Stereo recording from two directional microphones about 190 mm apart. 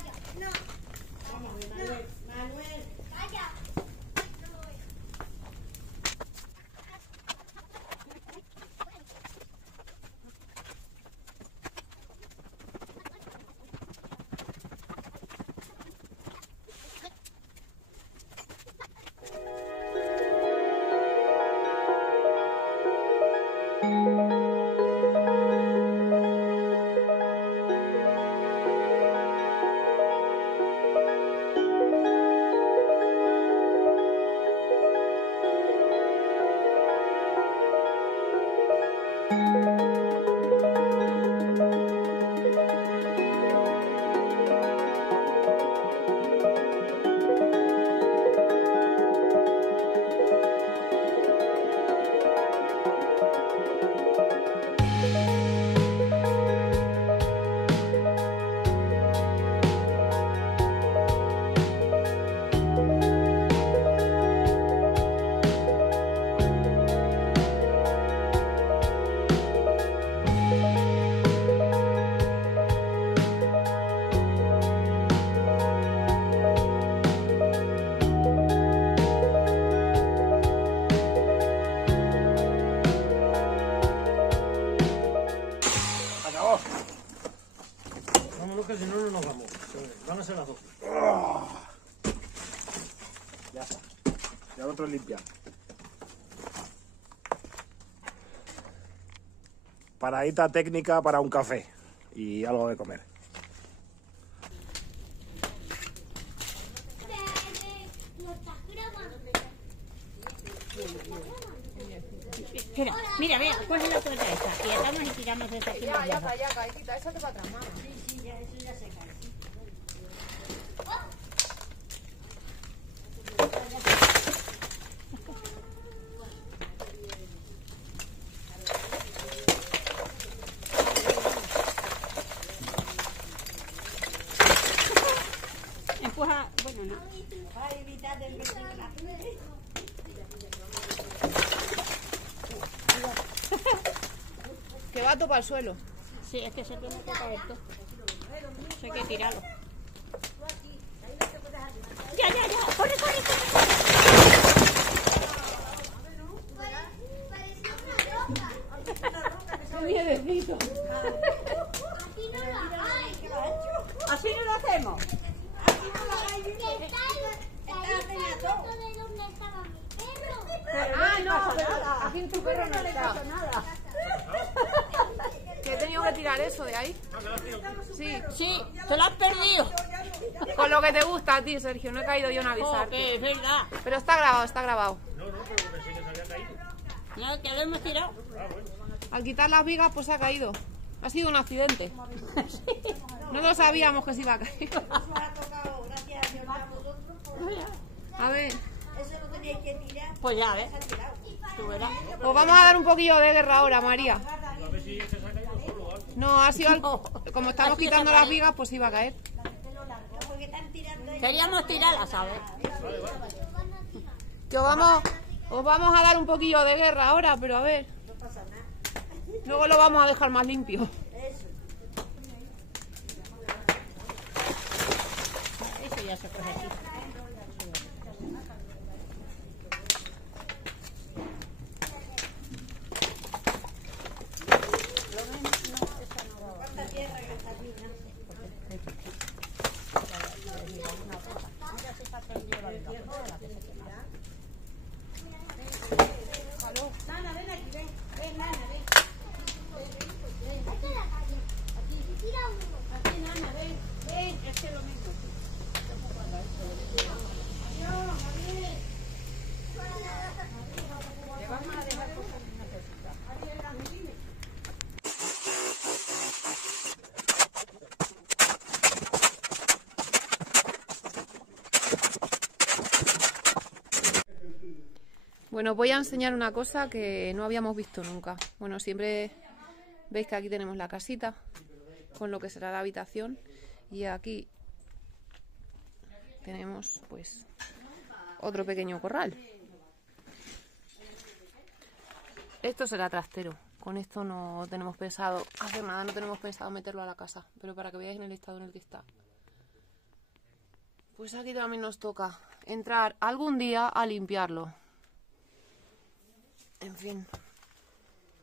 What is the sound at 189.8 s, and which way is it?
A man's voice, 40° left (ahead or behind).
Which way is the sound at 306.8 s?
15° right (ahead or behind).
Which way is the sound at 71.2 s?
Centre (ahead or behind).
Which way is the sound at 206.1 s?
40° left (ahead or behind).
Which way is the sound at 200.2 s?
25° left (ahead or behind).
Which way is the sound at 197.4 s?
25° left (ahead or behind).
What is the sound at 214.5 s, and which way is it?
A man's voice, 20° left (ahead or behind).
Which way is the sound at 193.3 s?
40° left (ahead or behind).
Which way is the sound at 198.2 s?
45° left (ahead or behind).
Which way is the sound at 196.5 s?
15° left (ahead or behind).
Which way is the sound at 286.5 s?
Centre (ahead or behind).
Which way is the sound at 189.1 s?
45° left (ahead or behind).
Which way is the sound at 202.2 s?
40° left (ahead or behind).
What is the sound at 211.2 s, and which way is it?
A woman's voice, 20° left (ahead or behind).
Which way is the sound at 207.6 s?
20° left (ahead or behind).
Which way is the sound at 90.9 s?
Centre (ahead or behind).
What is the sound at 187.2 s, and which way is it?
A woman's voice, 25° left (ahead or behind).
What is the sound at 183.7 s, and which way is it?
A woman's voice, 5° right (ahead or behind).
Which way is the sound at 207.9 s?
50° left (ahead or behind).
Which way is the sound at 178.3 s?
25° left (ahead or behind).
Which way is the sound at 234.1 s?
Centre (ahead or behind).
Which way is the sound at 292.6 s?
10° right (ahead or behind).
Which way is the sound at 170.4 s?
15° left (ahead or behind).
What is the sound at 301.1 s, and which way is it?
Speech, 30° right (ahead or behind).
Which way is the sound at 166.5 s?
25° left (ahead or behind).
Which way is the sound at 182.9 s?
30° left (ahead or behind).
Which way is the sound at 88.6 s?
65° left (ahead or behind).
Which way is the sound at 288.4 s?
5° right (ahead or behind).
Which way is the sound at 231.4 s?
45° left (ahead or behind).